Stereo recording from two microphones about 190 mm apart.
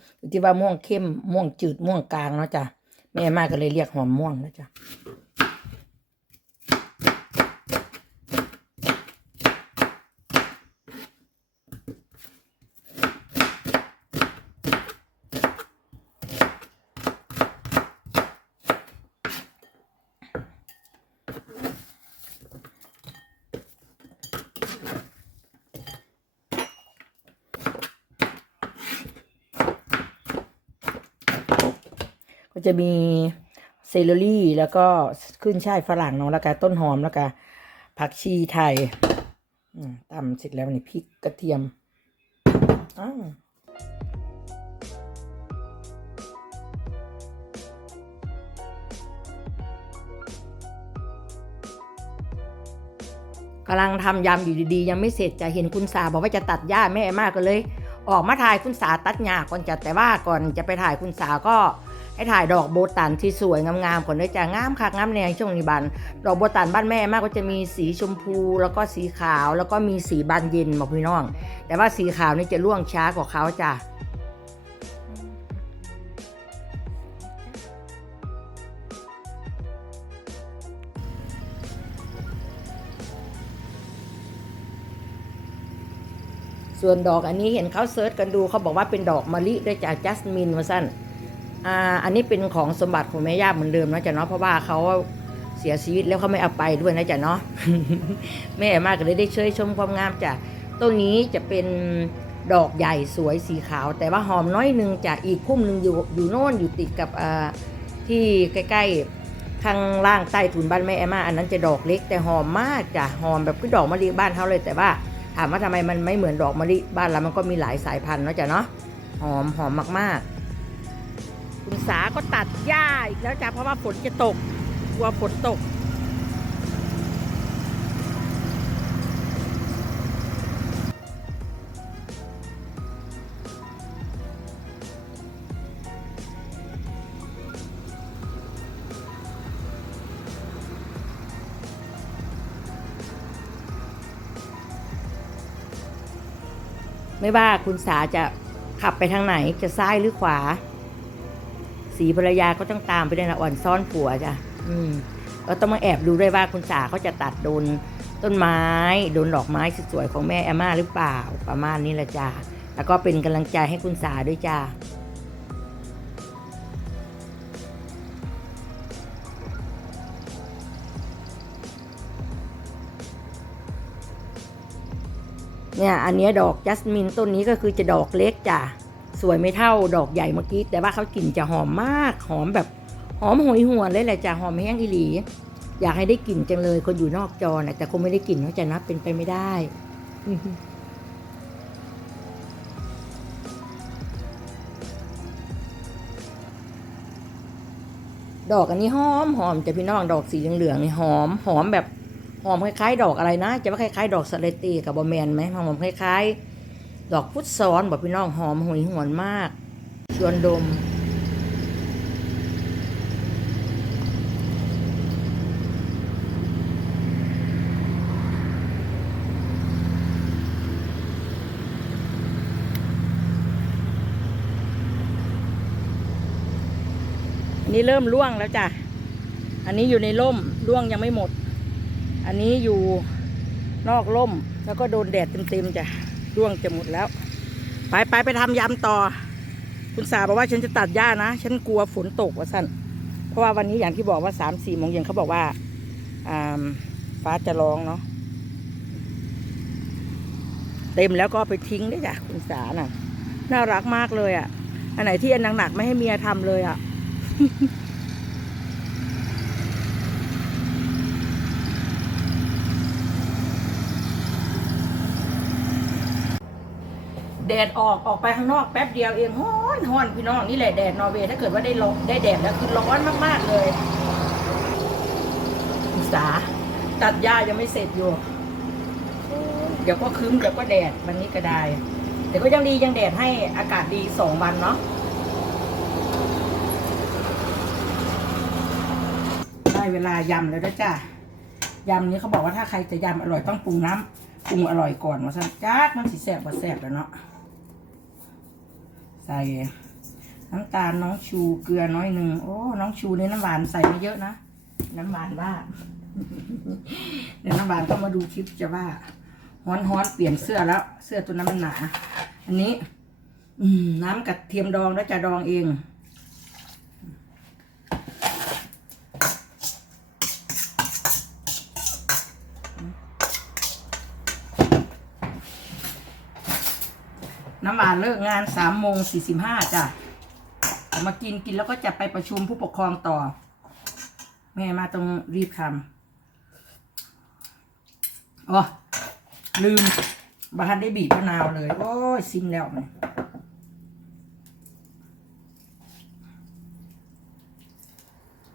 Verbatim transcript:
ที่ว่าม่วงเข้มม่วงจืดม่วงกลางเนาะจ้ะแม่มาก็เลยเรียกหอมม่วงนะจ้ะก็จะมีเซเลอรี่แล้วก็ขึ้นช่ายฝรั่งเนาะแล้วก็ต้นหอมแล้วก็ผักชีไทยตำเสร็จแล้วนี่พริกกระเทียมอ้าวกำลังทำยำอยู่ดีๆยังไม่เสร็จจะเห็นคุณสาบอกว่าจะตัดหญ้าแม่มากก็เลยออกมาถ่ายคุณสาตัดหญ้าก่อนจะแต่ว่าก่อนจะไปถ่ายคุณสาก็ให้ถ่ายดอกโบตันที่สวยงามๆก่อนด้วยจ้ะงามคักงามแนงช่วงนี้บานดอกโบตันบ้านแม่มากก็จะมีสีชมพูแล้วก็สีขาวแล้วก็มีสีบานเย็นบอกพี่น้องแต่ว่าสีขาวนี่จะร่วงช้ากว่าเขาจ้ะส่วนดอกอันนี้เห็นเขาเซิร์ชกันดูเขาบอกว่าเป็นดอกมะลิด้วยจ้ะจัสมินมาสั้นอ่าอันนี้เป็นของสมบัติของแม่ย่าเหมือนเดิมนะจ๊ะเนาะเพราะว่าเขาเสียชีวิตแล้วเขาไม่เอาไปด้วยนะจ๊ะเนาะ แม่มากเลยได้เชยชมความงามจ้ะต้นนี้จะเป็นดอกใหญ่สวยสีขาวแต่ว่าหอมน้อยนึงจ้ะอีกพุ่มนึงอยู่อยู่โน่นอยู่ติดกับอ่าที่ใกล้ๆข้างล่างใต้ถุนบ้านแม่แอมมาอันนั้นจะดอกเล็กแต่หอมมากจ้ะหอมแบบคือดอกมะลิบ้านเขาเลยแต่ว่าถามว่าทำไมมันไม่เหมือนดอกมะลิบ้านเรามันก็มีหลายสายพันธุ์นะจ๊ะเนาะหอมหอมมากๆคุณสาก็ตัดหญ้าอีกแล้วจ้ะเพราะว่าฝนจะตกกลัวฝนตกไม่ว่าคุณสาจะขับไปทางไหนจะซ้ายหรือขวาสีภรรยาก็ต้องตามไปด้วยนะอ่อนซ่อนผัวจ้ะอืมเราต้องมาแอบดูด้วยว่าคุณสาเขาจะตัดโดนต้นไม้โดนดอกไม้สวยๆของแม่แอมมาหรือเปล่าประมาณนี้แหละจ้ะแล้วก็เป็นกำลังใจให้คุณสาด้วยจ้ะเนี่ยอันนี้ดอกจัสมินต้นนี้ก็คือจะดอกเล็กจ้ะสวยไม่เท่าดอกใหญ่เมื่อกี้แต่ว่าเขากลิ่นจะหอมมากหอมแบบหอมหอยหวนเลยแหละจ้ะหอมแห้งอีหลีอยากให้ได้กลิ่นจังเลยคนอยู่นอกจอนะแต่คงไม่ได้กลิ่นเพราะจะนับเป็นไปไม่ได้ ดอกอันนี้หอมหอมจะพี่น้องดอกสีเหลืองๆนี่หอมหอมแบบหอมคล้ายๆดอกอะไรนะจะว่าคล้ายๆดอกสเลตตี้กับบอแมนไหมหอมคล้ายๆดอกพุทธซ้อนบอกพี่น้องหอมหวยหวนมากชวนดมนี่เริ่มร่วงแล้วจ้ะอันนี้อยู่ในร่มร่วงยังไม่หมดอันนี้อยู่นอกร่มแล้วก็โดนแดดเต็มๆจ้ะร่วงจะหมดแล้วไปไปไปทำยำต่อคุณสาบอกว่าฉันจะตัดหญ้านะฉันกลัวฝนตกว่าสั้นเพราะว่าวันนี้อย่างที่บอกว่าสามสี่โมงเย็นเขาบอกว่าฟ้าจะร้องเนาะเต็มแล้วก็ไปทิ้งได้จ้ะคุณสาน่ะน่ารักมากเลยอ่ะอันไหนที่อันหนักๆไม่ให้เมียทำเลยอ่ะแดดออกออกไปข้างนอกแป๊บเดียวเองฮ้อนฮ้อนพี่น้องนี่แหละแดดนอร์เวย์ถ้าเกิดว่าได้ลมได้แดดแล้วคือร้อนมากๆเลยอุตสาห์ตัดหญ้ายังไม่เสร็จอยู่เดี๋ยวก็คืมเดี๋ยวก็แดดวันนี้ก็ได้แต่ก็ยังดียังแดดให้อากาศดีสองวันเนาะได้เวลายำแล้วนะจ้ะยำนี้เขาบอกว่าถ้าใครจะยำอร่อยต้องปรุงน้ำปรุงอร่อยก่อนว่าสักจักมันสิแซ่บว่าแซ่บแล้วเนาะใส่น้ำตาลน้องชูเกลือน้อยหนึ่งโอ้น้องชูนี่น้ำหวานใส่ไม่เยอะนะน้ำหวานว่าเดี๋ยวน้ำหวานก็มาดูคลิปจะว่าฮ้อนฮ้อนเปลี่ยนเสื้อแล้วเสื้อตัวนั้นมันหนาอันนี้อืมน้ำกระเทียมดองแล้วจะดองเองน้ำหวานเลิกงานสามโมงสี่สิบห้าจ้ะมากินกินแล้วก็จะไปประชุมผู้ปกครองต่อแม่มาต้องรีบทำอ๋อลืมบาฮันได้บีบมะนาวเลยโอ้ยซิมแล้วมัน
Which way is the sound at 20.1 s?
Centre (ahead or behind).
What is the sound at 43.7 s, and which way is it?
Music, centre (ahead or behind).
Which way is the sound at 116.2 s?
Centre (ahead or behind).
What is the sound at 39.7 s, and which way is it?
Speech, 5° right (ahead or behind).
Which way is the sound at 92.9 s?
Centre (ahead or behind).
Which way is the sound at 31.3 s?
Centre (ahead or behind).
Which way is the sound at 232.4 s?
5° left (ahead or behind).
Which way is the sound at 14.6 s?
5° left (ahead or behind).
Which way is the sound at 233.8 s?
10° left (ahead or behind).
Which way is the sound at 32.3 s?
10° right (ahead or behind).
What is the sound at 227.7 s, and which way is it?
Speech, 5° left (ahead or behind).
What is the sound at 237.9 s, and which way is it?
Speech, 5° left (ahead or behind).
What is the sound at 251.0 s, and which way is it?
Speech, 5° left (ahead or behind).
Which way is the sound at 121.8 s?
Centre (ahead or behind).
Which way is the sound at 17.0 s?
Centre (ahead or behind).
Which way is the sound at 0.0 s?
Centre (ahead or behind).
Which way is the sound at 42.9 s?
20° right (ahead or behind).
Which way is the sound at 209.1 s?
Centre (ahead or behind).